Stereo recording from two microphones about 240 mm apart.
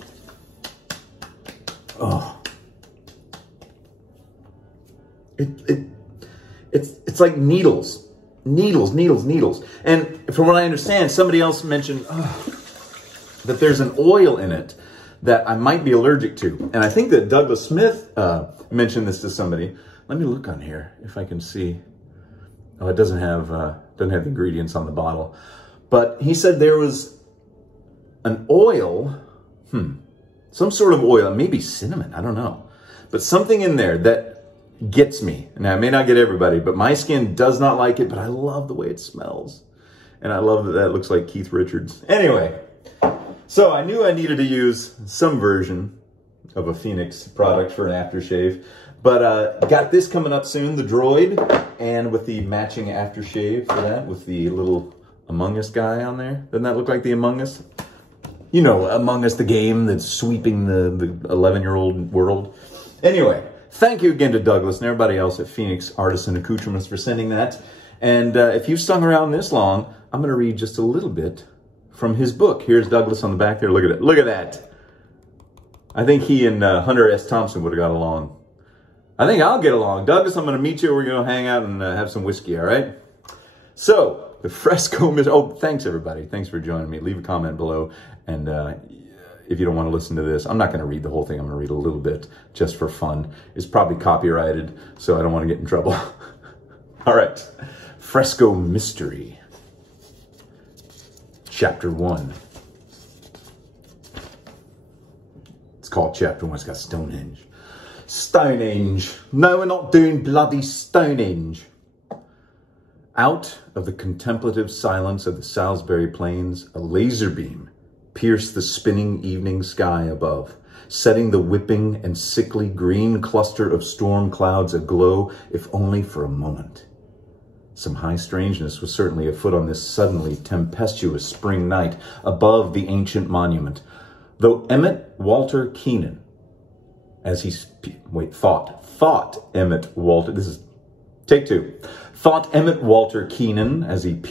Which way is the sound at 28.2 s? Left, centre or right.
Centre.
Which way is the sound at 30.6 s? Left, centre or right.
Centre.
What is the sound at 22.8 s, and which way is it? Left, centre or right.
Speech, centre.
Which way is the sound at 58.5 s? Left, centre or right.
Centre.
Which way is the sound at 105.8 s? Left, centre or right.
Centre.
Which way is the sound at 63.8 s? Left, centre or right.
Centre.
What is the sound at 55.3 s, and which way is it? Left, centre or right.
Speech, centre.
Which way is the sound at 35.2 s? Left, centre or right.
Centre.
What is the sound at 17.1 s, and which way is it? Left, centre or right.
Speech, left.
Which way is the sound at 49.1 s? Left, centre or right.
Centre.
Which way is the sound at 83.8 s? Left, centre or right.
Centre.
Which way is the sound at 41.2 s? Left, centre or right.
Centre.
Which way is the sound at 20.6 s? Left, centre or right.
Centre.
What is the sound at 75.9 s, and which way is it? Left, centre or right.
Speech, centre.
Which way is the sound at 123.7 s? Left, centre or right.
Centre.